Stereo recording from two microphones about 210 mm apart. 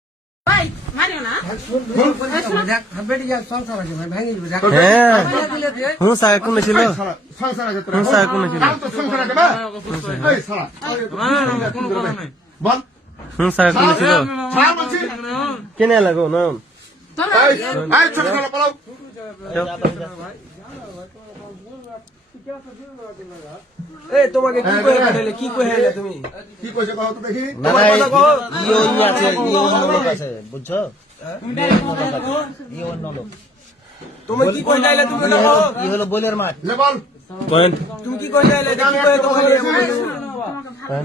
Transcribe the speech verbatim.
ভাই মারিও না মজাক হাবেটি যা সংসার আছে ভাই ভাঙি দিবে হ্যাঁ হুঁ সাহেব কোন ছিল সংসার আছে তোর হুঁ সাহেব কোন ছিল তো সংসার আছে বা এই শালা না কোন কথা নাই বল হুঁ সাহেব কোন ছিল ছাড় বলছি কেনে লাগো না তোর এই এই ছোট ছোট পালাও এই তোমাকে কি কই পাঠাইলে কি কই হইলে তুমি কি কইছে কও তো দেখি না না ই ওই আছে ই অন্য লোক আছে বুঝছো ই অন্য লোক তুমি কি কই যাইলে তুমি না ই হলো বলের মাঠ লে বল কই তুমি কি কই যাইলে কি কই তোমাকে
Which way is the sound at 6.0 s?
20° left (ahead or behind).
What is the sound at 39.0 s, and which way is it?
A man's voice, 15° left (ahead or behind).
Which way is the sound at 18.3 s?
10° right (ahead or behind).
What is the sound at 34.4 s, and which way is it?
A man's voice, 10° left (ahead or behind).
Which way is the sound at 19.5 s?
Centre (ahead or behind).